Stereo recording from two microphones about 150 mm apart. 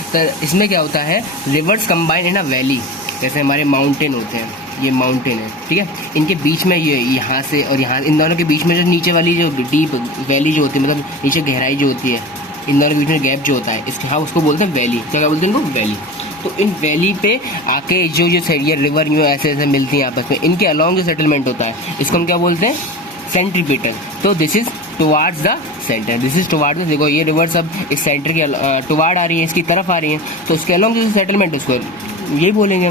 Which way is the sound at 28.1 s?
55° left (ahead or behind).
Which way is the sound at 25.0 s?
85° left.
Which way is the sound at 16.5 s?
50° left (ahead or behind).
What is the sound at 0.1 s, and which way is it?
Speech, 70° left (ahead or behind).